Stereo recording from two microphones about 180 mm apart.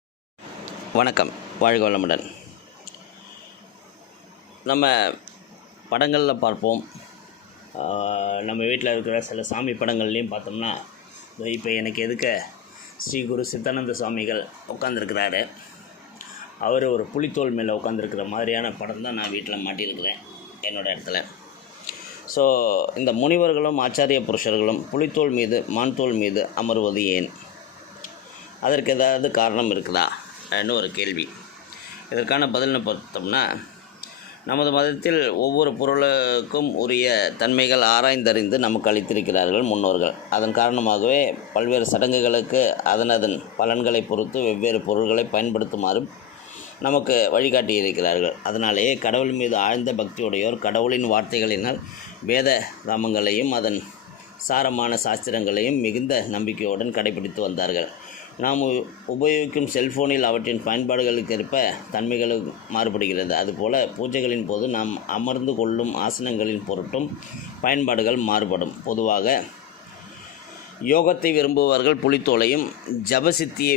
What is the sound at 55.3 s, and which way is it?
Speech, 50° left (ahead or behind).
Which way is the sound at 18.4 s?
50° left (ahead or behind).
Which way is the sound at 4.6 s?
60° left (ahead or behind).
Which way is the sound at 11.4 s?
50° left (ahead or behind).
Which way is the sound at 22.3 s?
50° left (ahead or behind).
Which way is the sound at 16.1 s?
50° left (ahead or behind).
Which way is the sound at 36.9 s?
65° left (ahead or behind).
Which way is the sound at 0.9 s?
65° left (ahead or behind).